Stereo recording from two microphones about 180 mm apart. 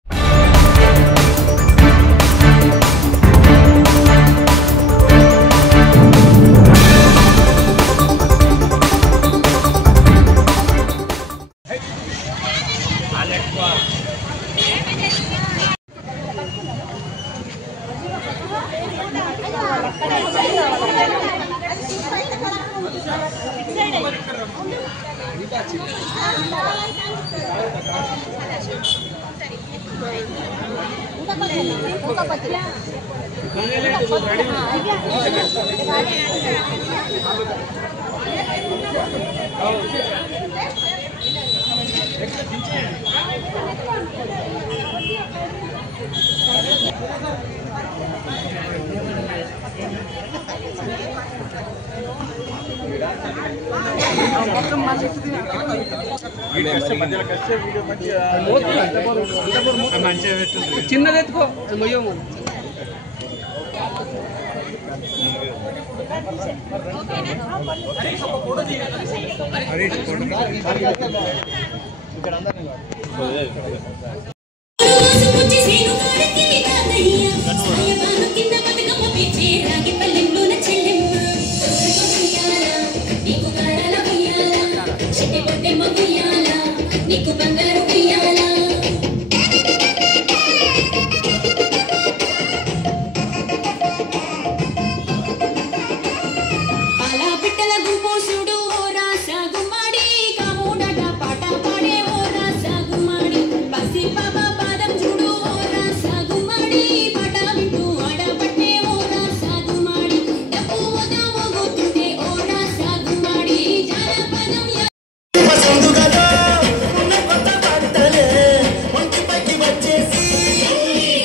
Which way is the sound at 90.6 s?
40° right (ahead or behind).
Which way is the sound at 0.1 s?
Centre (ahead or behind).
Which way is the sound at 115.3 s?
40° right (ahead or behind).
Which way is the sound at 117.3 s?
40° right (ahead or behind).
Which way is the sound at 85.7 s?
75° right (ahead or behind).